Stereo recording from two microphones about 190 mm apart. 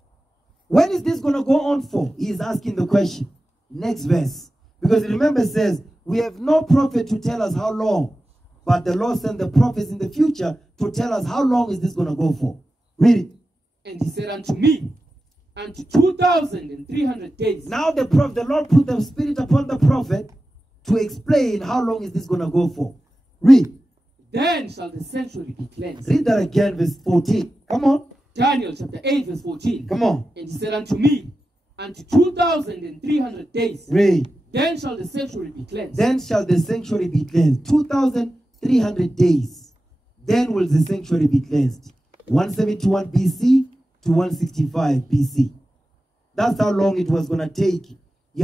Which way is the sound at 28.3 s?
60° right (ahead or behind).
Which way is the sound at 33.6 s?
Centre (ahead or behind).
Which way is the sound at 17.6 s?
Centre (ahead or behind).